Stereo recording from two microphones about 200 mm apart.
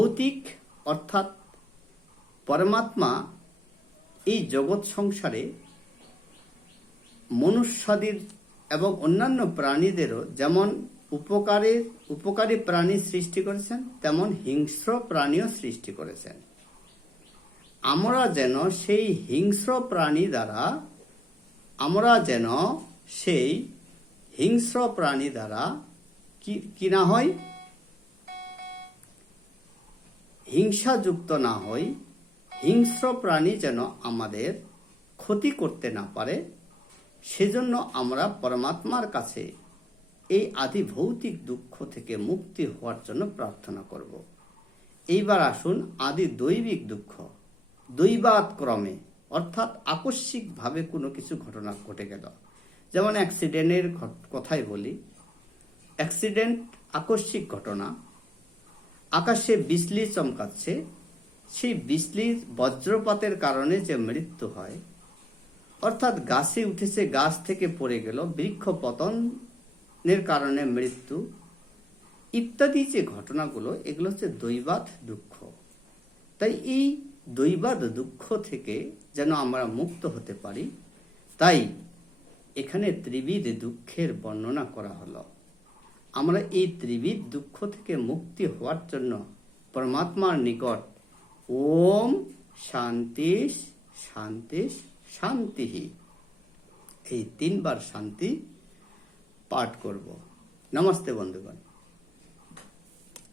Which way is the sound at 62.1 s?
5° left (ahead or behind).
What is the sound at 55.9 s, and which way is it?
Speech, 5° left (ahead or behind).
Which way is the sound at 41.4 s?
5° left (ahead or behind).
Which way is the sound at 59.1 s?
5° left (ahead or behind).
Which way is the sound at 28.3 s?
35° right (ahead or behind).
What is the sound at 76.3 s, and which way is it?
Speech, 5° left (ahead or behind).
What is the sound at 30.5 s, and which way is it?
Speech, 5° left (ahead or behind).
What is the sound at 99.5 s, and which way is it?
Speech, 5° left (ahead or behind).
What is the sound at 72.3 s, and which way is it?
Speech, 5° left (ahead or behind).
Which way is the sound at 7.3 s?
5° left (ahead or behind).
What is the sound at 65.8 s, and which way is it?
Speech, 5° left (ahead or behind).